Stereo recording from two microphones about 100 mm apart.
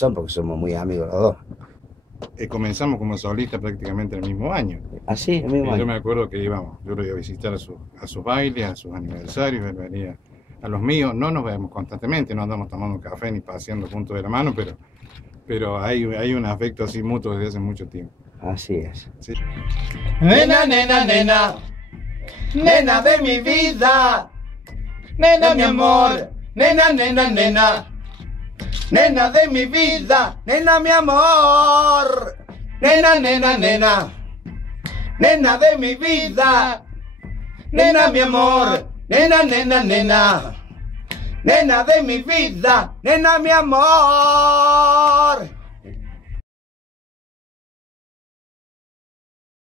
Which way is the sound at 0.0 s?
30° right (ahead or behind).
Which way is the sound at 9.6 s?
30° right (ahead or behind).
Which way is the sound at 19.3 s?
40° right (ahead or behind).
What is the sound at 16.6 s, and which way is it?
Speech, 15° right (ahead or behind).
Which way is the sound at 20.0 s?
20° right (ahead or behind).